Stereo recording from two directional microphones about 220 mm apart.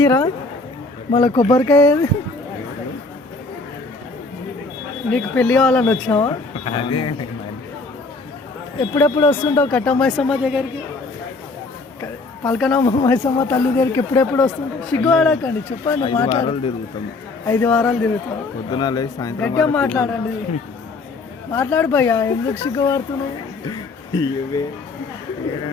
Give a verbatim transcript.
మళ్ళీ కొబ్బరికాయ నీకు పెళ్ళి కావాలని వచ్చావా? ఎప్పుడెప్పుడు వస్తుంటావు కట్ట మైసమ్మ దగ్గరికి, పలకనామ మైసమ్మ తల్లి దగ్గరికి ఎప్పుడెప్పుడు వస్తుంటావు? సిగ్గు ఆడకండి, చెప్పండి, మాట్లాడాలి. ఐదు వారాలు తిరుగుతాం. గట్టిగా మాట్లాడండి, మాట్లాడు భయ్యా, ఎందుకు సిగ్గు పడుతున్నావు?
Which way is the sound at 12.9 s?
20° left (ahead or behind).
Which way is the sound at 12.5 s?
5° left (ahead or behind).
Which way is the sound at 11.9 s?
15° left (ahead or behind).